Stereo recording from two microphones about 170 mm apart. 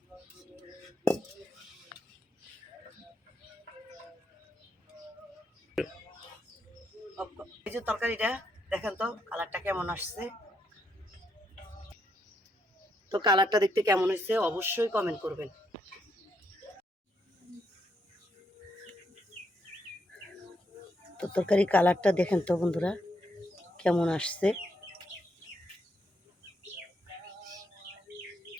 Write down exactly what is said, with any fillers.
এই যে তরকারিটা দেখেন তো কালারটা কেমন আসছে, তো কালারটা দেখতে কেমন হয়েছে অবশ্যই কমেন্ট করবেন। তো তরকারি কালারটা দেখেন তো বন্ধুরা কেমন আসছে।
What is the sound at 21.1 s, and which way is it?
A woman's voice, 10° left (ahead or behind).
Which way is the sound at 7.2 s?
10° right (ahead or behind).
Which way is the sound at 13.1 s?
25° right (ahead or behind).